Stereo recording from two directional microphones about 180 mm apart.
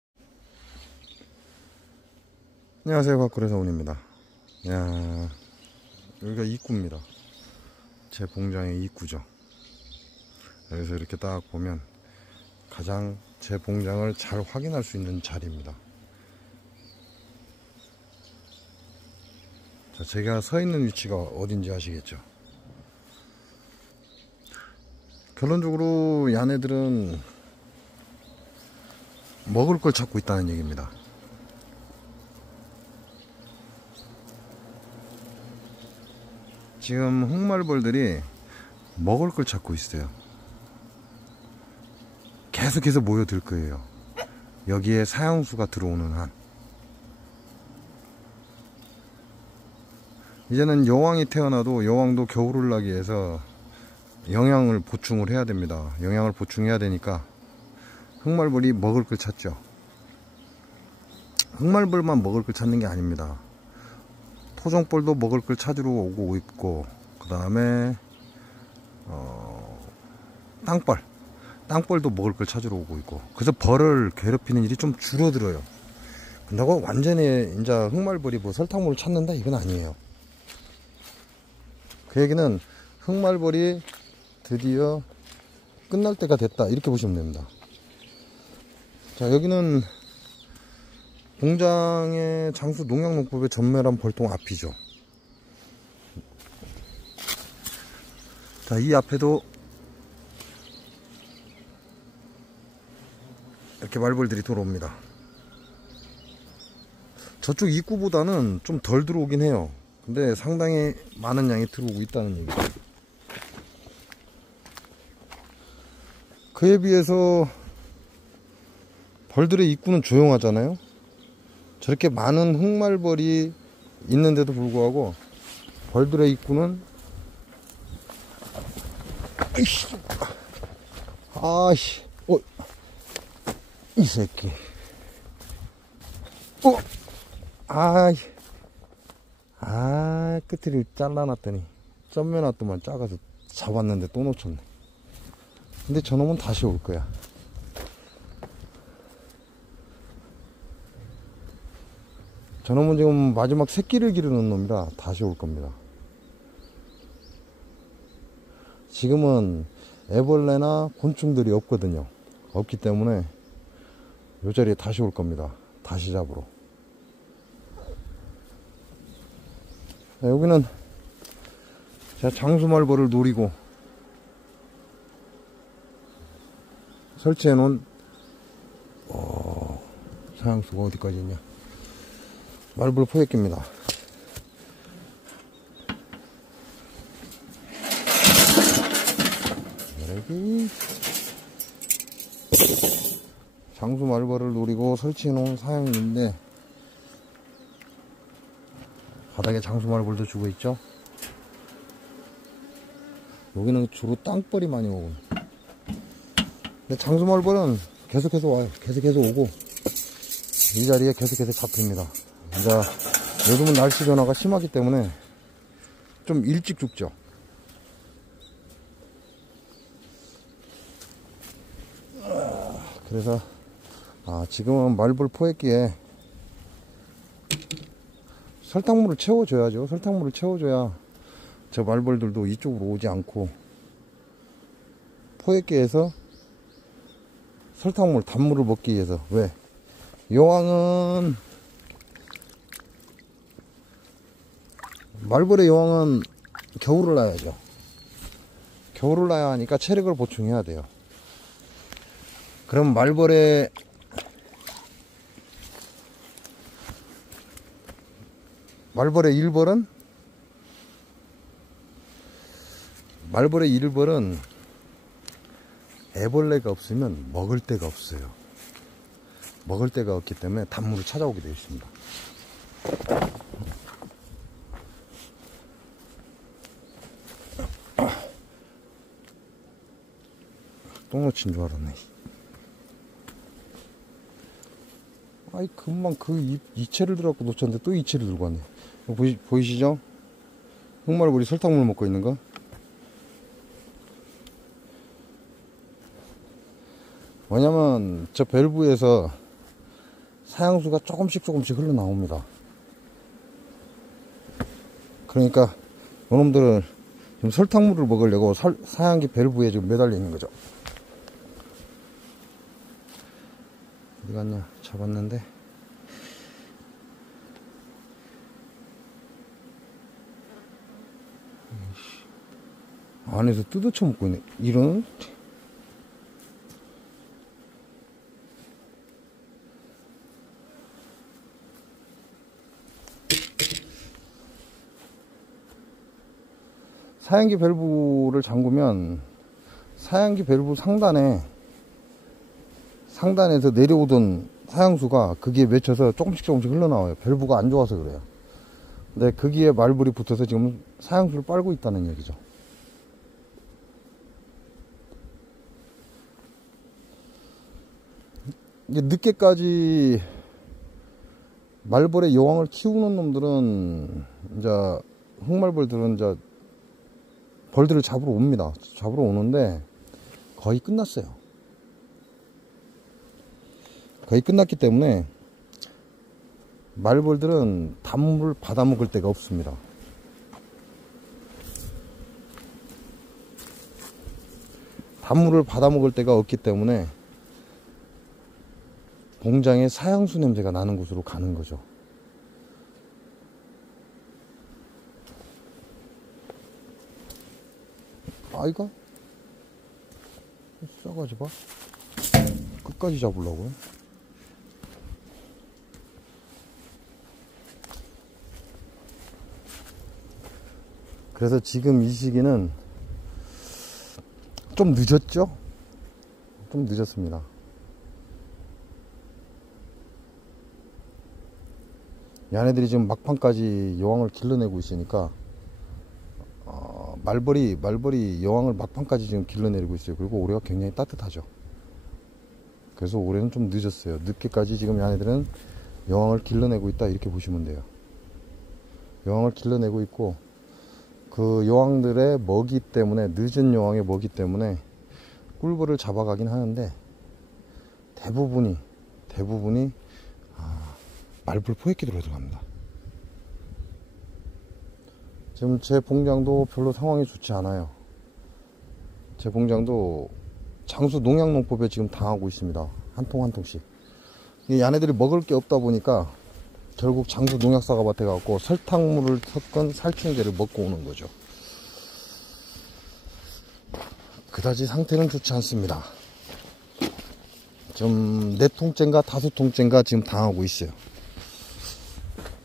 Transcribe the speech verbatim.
안녕하세요, 곽그레서운입니다. 야, 여기가 입구입니다. 제 봉장의 입구죠. 여기서 이렇게 딱 보면 가장 제 봉장을 잘 확인할 수 있는 자리입니다. 자, 제가 서 있는 위치가 어딘지 아시겠죠? 결론적으로 얘네들은 먹을 걸 찾고 있다는 얘기입니다. 지금 홍말벌들이 먹을 걸 찾고 있어요. 계속해서 모여들 거예요. 여기에 사형수가 들어오는 한. 이제는 여왕이 태어나도 여왕도 겨울을 나기 위해서 영양을 보충을 해야 됩니다. 영양을 보충해야 되니까 흑말벌이 먹을 걸 찾죠. 흑말벌만 먹을 걸 찾는 게 아닙니다. 토종벌도 먹을 걸 찾으러 오고 있고, 그 다음에 어, 땅벌 땅벌도 먹을 걸 찾으러 오고 있고, 그래서 벌을 괴롭히는 일이 좀 줄어들어요. 근다고 완전히 이제 흑말벌이 뭐 설탕물을 찾는다 이건 아니에요. 그 얘기는 흑말벌이 드디어 끝날 때가 됐다 이렇게 보시면 됩니다. 자, 여기는 봉장의 장수 농약농법의 전멸한 벌통 앞이죠. 자, 이 앞에도 이렇게 말벌들이 들어옵니다. 저쪽 입구보다는 좀 덜 들어오긴 해요. 근데 상당히 많은 양이 들어오고 있다는 얘기죠. 그에 비해서 벌들의 입구는 조용하잖아요. 저렇게 많은 흑말벌이 있는데도 불구하고 벌들의 입구는 아이씨 아이씨 어, 이 새끼 어 아이 아 끝을 잘라놨더니 점면놨더만 작아서 잡았는데 또 놓쳤네. 근데 저놈은 다시 올 거야. 저놈은 지금 마지막 새끼를 기르는 놈이라 다시 올 겁니다. 지금은 애벌레나 곤충들이 없거든요. 없기 때문에 이 자리에 다시 올 겁니다. 다시 잡으러. 자, 여기는 제가 장수말벌을 노리고 설치해 놓은 어, 사형수가 어디까지 있냐. 말벌 포획기입니다. 여기 장수 말벌을 노리고 설치해 놓은 사형인데 바닥에 장수 말벌도 죽어 있죠. 여기는 주로 땅벌이 많이 오고, 근데 장수 말벌은 계속해서 와요. 계속해서 오고 이 자리에 계속해서 잡힙니다. 이제 요즘은 날씨 변화가 심하기 때문에 좀 일찍 죽죠. 그래서 아, 지금은 말벌 포획기에 설탕물을 채워줘야죠. 설탕물을 채워줘야 저 말벌들도 이쪽으로 오지 않고 포획기에서 설탕물, 단물을 먹기 위해서. 왜? 여왕은 말벌의 여왕은 겨울을 낳아야죠. 겨울을 낳아야 하니까 체력을 보충해야 돼요. 그럼 말벌의 말벌의 일벌은 말벌의 일벌은 애벌레가 없으면 먹을 데가 없어요. 먹을 데가 없기 때문에 단물을 찾아오게 되어 있습니다. 똥 놓친 줄 알았네. 아이 금방 그 이, 이채를 들어갖고 놓쳤는데 또 이채를 들고 왔네. 보이, 보이시죠? 흑말벌이 설탕물 먹고 있는 거. 왜냐면 저 밸브에서 사양수가 조금씩 조금씩 흘러나옵니다. 그러니까 요놈들은 지금 설탕물을 먹으려고 살, 사양기 밸브에 지금 매달려 있는 거죠. 어디 갔냐? 잡았는데. 안에서 뜯어쳐 먹고 있네. 이런. 사양기 밸브를 잠그면 사양기 밸브 상단에 상단에서 내려오던 사양수가 거기에 맺혀서 조금씩 조금씩 흘러나와요. 밸브가 안 좋아서 그래요. 근데 거기에 말벌이 붙어서 지금 사양수를 빨고 있다는 얘기죠. 이제 늦게까지 말벌의 여왕을 키우는 놈들은 이제 흑말벌들은 이제 벌들을 잡으러 옵니다. 잡으러 오는데 거의 끝났어요. 거의 끝났기 때문에 말벌들은 단물을 받아 먹을 데가 없습니다. 단물을 받아 먹을 데가 없기 때문에 공장에 사양수 냄새가 나는 곳으로 가는 거죠. 아이가 싸가지 봐. 끝까지 잡으려고요. 그래서 지금 이 시기는 좀 늦었죠? 좀 늦었습니다. 얘네들이 지금 막판까지 여왕을 길러내고 있으니까 어, 말벌이 말벌이 여왕을 막판까지 지금 길러내리고 있어요. 그리고 올해가 굉장히 따뜻하죠. 그래서 올해는 좀 늦었어요. 늦게까지 지금 얘네들은 여왕을 길러내고 있다, 이렇게 보시면 돼요. 여왕을 길러내고 있고, 그 여왕들의 먹이 때문에, 늦은 여왕의 먹이 때문에 꿀벌을 잡아가긴 하는데 대부분이 대부분이 아, 말벌 포획기로 들어갑니다. 지금 제 봉장도 별로 상황이 좋지 않아요. 제 봉장도 장수 농약농법에 지금 당하고 있습니다. 한 통 한 통씩. 이 얘네들이 먹을 게 없다 보니까 결국 장수 농약사가 밭에 가고 설탕물을 섞은 살충제를 먹고 오는 거죠. 그다지 상태는 좋지 않습니다. 좀 네 통째인가 다섯 통째인가 지금 당하고 있어요.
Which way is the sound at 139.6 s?
15° right (ahead or behind).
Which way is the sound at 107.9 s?
15° left (ahead or behind).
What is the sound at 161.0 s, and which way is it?
A man's voice, 20° right (ahead or behind).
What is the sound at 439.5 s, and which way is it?
Speech, 20° right (ahead or behind).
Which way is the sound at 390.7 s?
10° right (ahead or behind).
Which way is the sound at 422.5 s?
5° right (ahead or behind).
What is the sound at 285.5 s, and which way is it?
Speech, 10° right (ahead or behind).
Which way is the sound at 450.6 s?
5° left (ahead or behind).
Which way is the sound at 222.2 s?
40° right (ahead or behind).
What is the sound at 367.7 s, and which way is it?
Speech, 15° right (ahead or behind).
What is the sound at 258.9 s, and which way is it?
Speech, 20° left (ahead or behind).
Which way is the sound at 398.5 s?
20° right (ahead or behind).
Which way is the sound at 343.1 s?
10° right (ahead or behind).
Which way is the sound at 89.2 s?
25° left (ahead or behind).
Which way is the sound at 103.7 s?
10° left (ahead or behind).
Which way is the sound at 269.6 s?
25° left (ahead or behind).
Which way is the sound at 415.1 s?
15° right (ahead or behind).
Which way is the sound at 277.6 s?
20° right (ahead or behind).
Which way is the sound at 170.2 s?
15° right (ahead or behind).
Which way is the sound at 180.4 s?
50° left (ahead or behind).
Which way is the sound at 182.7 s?
20° left (ahead or behind).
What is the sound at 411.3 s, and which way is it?
Speech, 20° right (ahead or behind).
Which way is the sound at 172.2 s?
10° left (ahead or behind).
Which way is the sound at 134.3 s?
10° right (ahead or behind).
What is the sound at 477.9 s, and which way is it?
Speech, 25° left (ahead or behind).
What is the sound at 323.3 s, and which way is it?
Speech, 10° left (ahead or behind).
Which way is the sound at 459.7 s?
5° right (ahead or behind).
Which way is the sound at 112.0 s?
35° left (ahead or behind).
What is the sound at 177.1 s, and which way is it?
Speech, 25° left (ahead or behind).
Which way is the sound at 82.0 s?
15° left (ahead or behind).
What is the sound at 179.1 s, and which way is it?
Purr, 35° left (ahead or behind).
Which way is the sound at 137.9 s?
15° right (ahead or behind).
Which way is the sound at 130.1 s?
20° right (ahead or behind).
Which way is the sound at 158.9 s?
20° right (ahead or behind).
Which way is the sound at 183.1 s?
Centre (ahead or behind).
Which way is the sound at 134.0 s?
25° right (ahead or behind).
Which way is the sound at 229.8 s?
10° right (ahead or behind).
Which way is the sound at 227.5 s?
70° right (ahead or behind).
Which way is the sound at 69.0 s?
Centre (ahead or behind).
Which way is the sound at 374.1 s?
30° right (ahead or behind).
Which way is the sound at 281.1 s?
10° right (ahead or behind).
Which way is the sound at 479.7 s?
20° left (ahead or behind).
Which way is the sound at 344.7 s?
Centre (ahead or behind).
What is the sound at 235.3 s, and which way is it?
Speech, 20° right (ahead or behind).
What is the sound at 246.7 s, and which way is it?
Speech, 20° left (ahead or behind).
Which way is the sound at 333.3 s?
60° right (ahead or behind).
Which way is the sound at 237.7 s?
10° right (ahead or behind).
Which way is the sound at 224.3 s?
15° right (ahead or behind).